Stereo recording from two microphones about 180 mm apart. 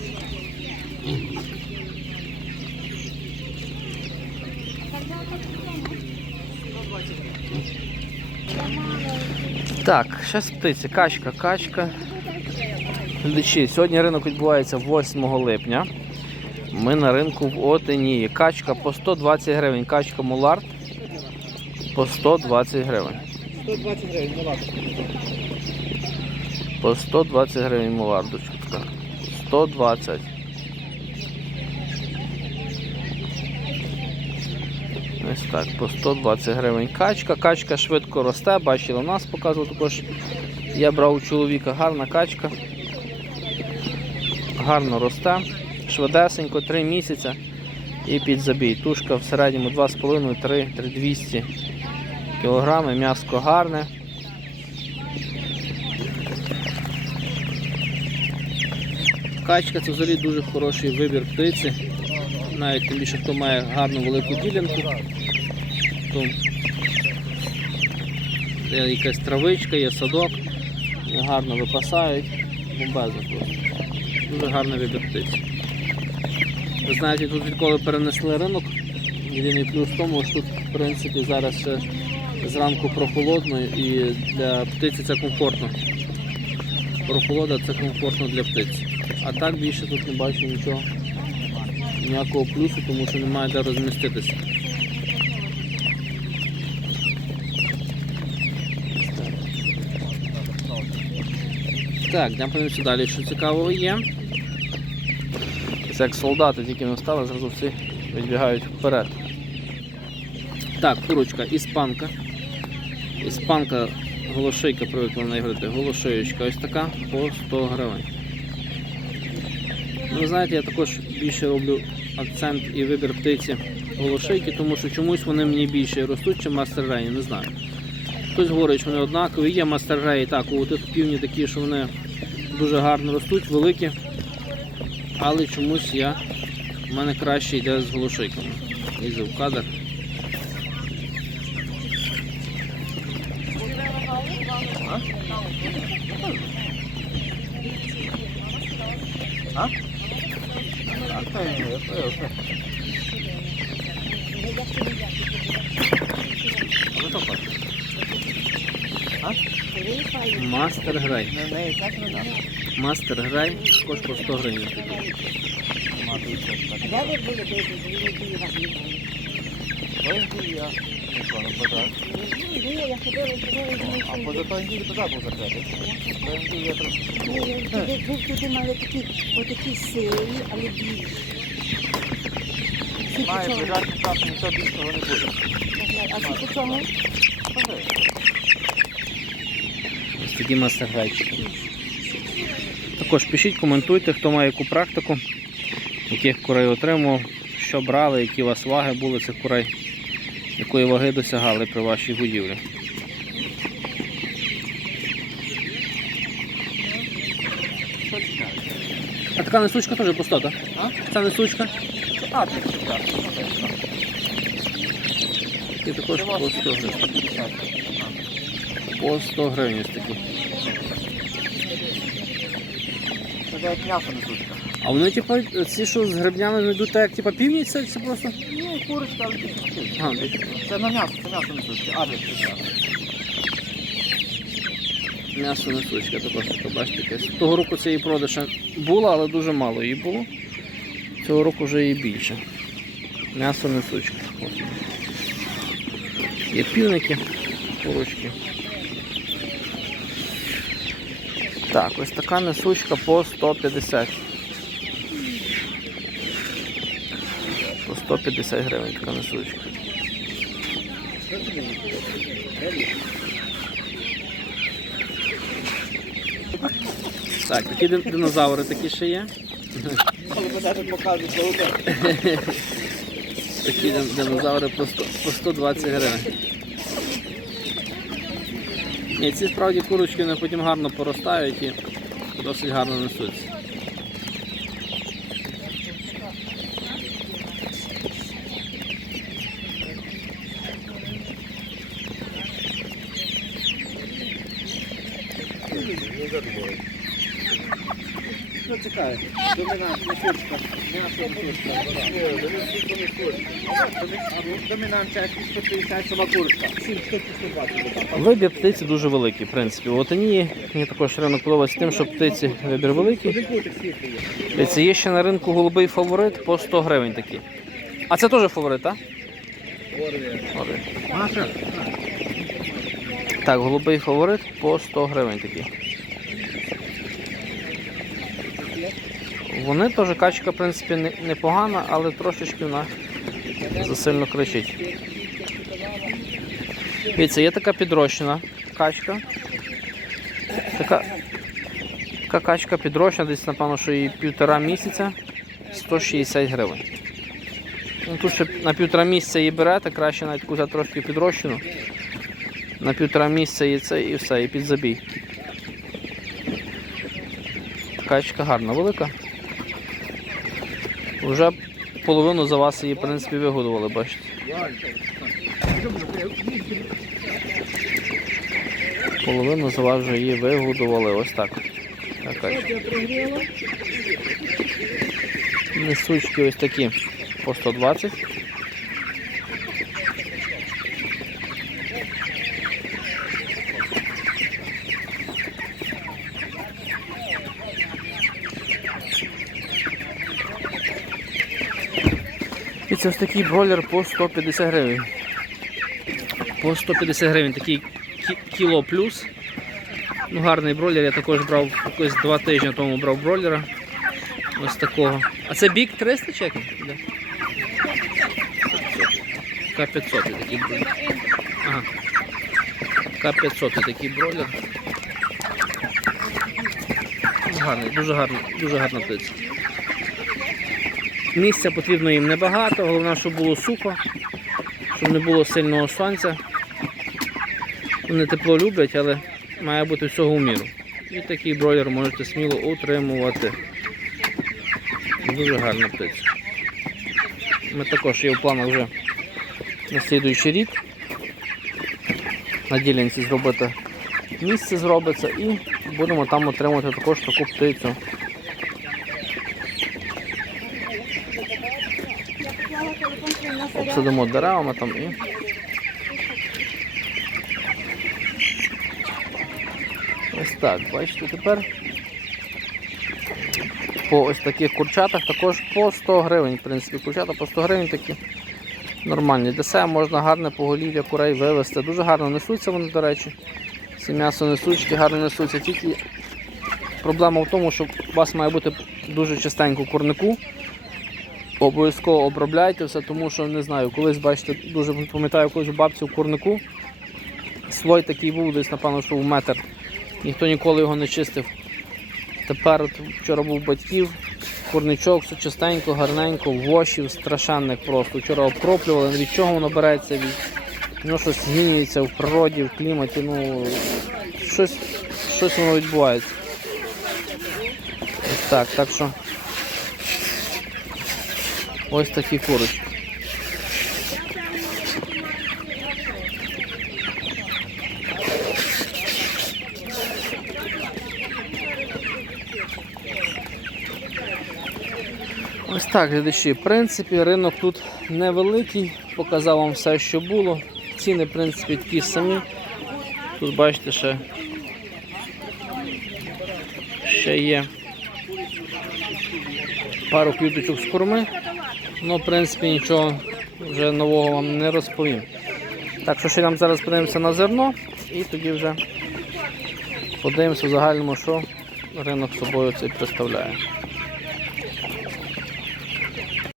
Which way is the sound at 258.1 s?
5° left (ahead or behind).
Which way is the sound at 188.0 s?
35° left (ahead or behind).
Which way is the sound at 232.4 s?
65° left (ahead or behind).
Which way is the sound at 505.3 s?
25° left (ahead or behind).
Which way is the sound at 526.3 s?
15° left (ahead or behind).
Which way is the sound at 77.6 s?
5° left (ahead or behind).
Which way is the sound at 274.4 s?
10° left (ahead or behind).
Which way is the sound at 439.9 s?
10° left (ahead or behind).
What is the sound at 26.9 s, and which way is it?
Speech, centre (ahead or behind).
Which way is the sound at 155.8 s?
5° right (ahead or behind).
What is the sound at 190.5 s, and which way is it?
Speech, 15° left (ahead or behind).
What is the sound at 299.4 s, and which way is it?
Chicken, 25° left (ahead or behind).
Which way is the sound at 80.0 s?
15° left (ahead or behind).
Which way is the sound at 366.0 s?
20° right (ahead or behind).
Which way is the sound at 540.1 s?
10° left (ahead or behind).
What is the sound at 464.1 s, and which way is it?
Speech, 15° left (ahead or behind).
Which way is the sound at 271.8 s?
5° left (ahead or behind).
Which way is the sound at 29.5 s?
5° left (ahead or behind).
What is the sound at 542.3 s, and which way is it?
Speech, 20° left (ahead or behind).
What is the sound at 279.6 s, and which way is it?
Speech, 5° left (ahead or behind).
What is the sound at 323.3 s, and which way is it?
Chicken, 5° right (ahead or behind).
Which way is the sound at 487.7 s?
10° left (ahead or behind).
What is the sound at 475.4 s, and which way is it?
Speech, 10° left (ahead or behind).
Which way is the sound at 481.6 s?
15° left (ahead or behind).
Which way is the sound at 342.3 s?
10° right (ahead or behind).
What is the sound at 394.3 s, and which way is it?
Speech, 15° right (ahead or behind).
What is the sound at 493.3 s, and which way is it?
Speech, 10° left (ahead or behind).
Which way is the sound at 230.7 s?
15° left (ahead or behind).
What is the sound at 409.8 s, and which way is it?
Fowl, centre (ahead or behind).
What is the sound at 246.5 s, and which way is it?
Speech, 5° left (ahead or behind).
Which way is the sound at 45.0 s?
5° left (ahead or behind).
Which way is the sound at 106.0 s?
Centre (ahead or behind).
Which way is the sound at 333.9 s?
Centre (ahead or behind).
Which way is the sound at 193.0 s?
10° left (ahead or behind).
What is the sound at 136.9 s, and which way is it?
Speech, centre (ahead or behind).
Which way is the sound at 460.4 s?
25° right (ahead or behind).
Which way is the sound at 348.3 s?
10° right (ahead or behind).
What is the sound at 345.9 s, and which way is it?
Speech, centre (ahead or behind).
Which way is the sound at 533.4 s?
10° left (ahead or behind).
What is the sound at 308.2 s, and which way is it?
Speech, 10° left (ahead or behind).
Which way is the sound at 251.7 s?
15° left (ahead or behind).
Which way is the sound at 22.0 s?
5° left (ahead or behind).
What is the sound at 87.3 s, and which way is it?
Speech, 5° left (ahead or behind).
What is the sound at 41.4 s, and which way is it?
Speech, centre (ahead or behind).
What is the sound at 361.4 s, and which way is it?
Speech, 5° right (ahead or behind).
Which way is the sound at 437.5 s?
5° left (ahead or behind).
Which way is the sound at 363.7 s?
15° left (ahead or behind).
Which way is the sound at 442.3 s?
10° left (ahead or behind).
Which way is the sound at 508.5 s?
15° left (ahead or behind).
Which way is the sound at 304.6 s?
50° left (ahead or behind).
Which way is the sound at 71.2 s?
15° left (ahead or behind).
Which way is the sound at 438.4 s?
10° left (ahead or behind).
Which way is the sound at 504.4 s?
15° left (ahead or behind).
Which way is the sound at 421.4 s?
10° left (ahead or behind).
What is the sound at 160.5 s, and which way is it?
Speech, 10° left (ahead or behind).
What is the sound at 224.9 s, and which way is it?
Speech, 10° left (ahead or behind).